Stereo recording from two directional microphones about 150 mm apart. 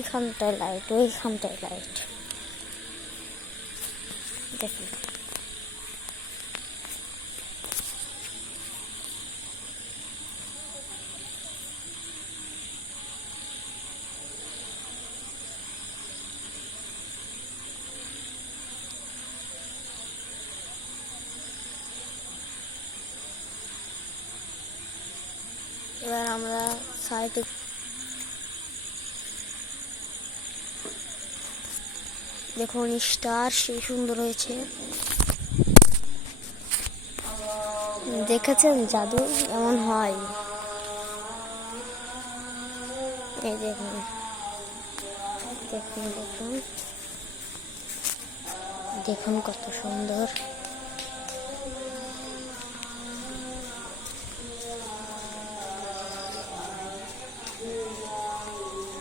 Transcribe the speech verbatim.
ওইখানটায় light, ওইখানটায় light দেখুন। এবার আমরা সাইডে দেখুন স্টার সেই সুন্দর হয়েছে। দেখেছেন জাদু এমন হয়। এই দেখুন দেখুন দেখুন দেখুন কত সুন্দর।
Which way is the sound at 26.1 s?
20° left (ahead or behind).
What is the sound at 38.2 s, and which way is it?
Speech, centre (ahead or behind).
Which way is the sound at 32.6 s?
5° left (ahead or behind).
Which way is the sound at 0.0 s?
Centre (ahead or behind).